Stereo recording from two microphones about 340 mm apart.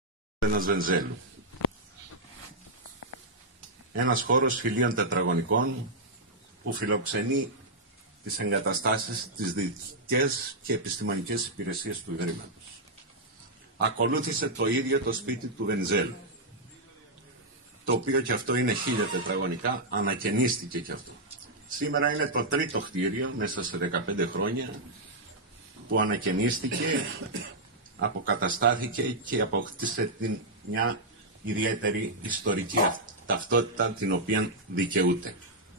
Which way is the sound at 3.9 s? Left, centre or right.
Right.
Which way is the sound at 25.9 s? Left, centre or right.
Right.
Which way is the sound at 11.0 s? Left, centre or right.
Right.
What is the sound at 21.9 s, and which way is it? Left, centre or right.
Speech, right.